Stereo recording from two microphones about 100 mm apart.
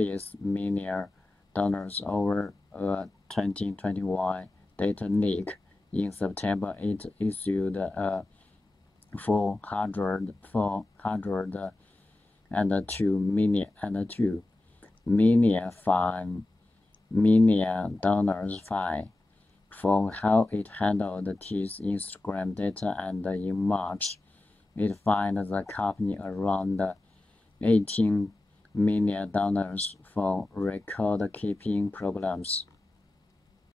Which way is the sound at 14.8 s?
15° left (ahead or behind).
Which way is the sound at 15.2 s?
10° left (ahead or behind).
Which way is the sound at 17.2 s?
15° left (ahead or behind).